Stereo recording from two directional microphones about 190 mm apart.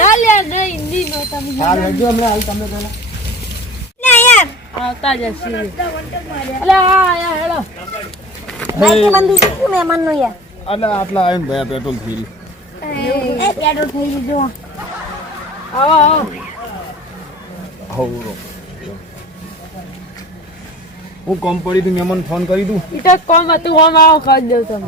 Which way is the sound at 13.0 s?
55° left (ahead or behind).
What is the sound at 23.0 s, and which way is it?
Speech, 40° left (ahead or behind).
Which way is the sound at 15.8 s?
30° left (ahead or behind).